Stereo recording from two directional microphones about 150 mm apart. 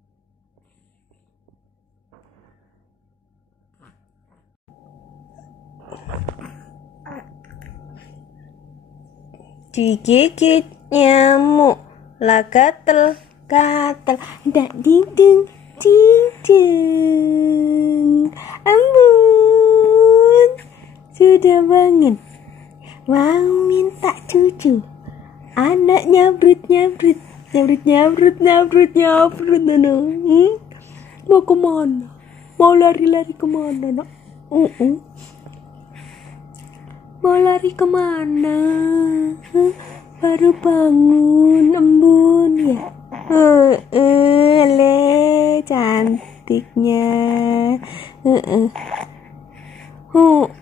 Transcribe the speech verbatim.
Digigit nyamuk, lah gatel gatel, dak ding ding ding ding. Ampun, sudah bangun, mau minta cucu. Anak nyabrut nyabrut nyabrut nyabrut nyabrut nyabrut nana. Hmm? Mau kemana? Mau lari-lari kemana nak? Uh -uh. Mau lari kemana? Huh? Baru bangun, embun ya. Uh, uh, le cantiknya. Uh, uh. Uh.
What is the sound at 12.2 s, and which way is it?
Speech, 50° left (ahead or behind).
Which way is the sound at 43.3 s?
20° left (ahead or behind).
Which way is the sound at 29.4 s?
20° left (ahead or behind).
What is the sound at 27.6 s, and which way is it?
A woman's voice, 30° left (ahead or behind).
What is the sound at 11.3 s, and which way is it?
Speech, 30° left (ahead or behind).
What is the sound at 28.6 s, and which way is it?
Speech, 20° left (ahead or behind).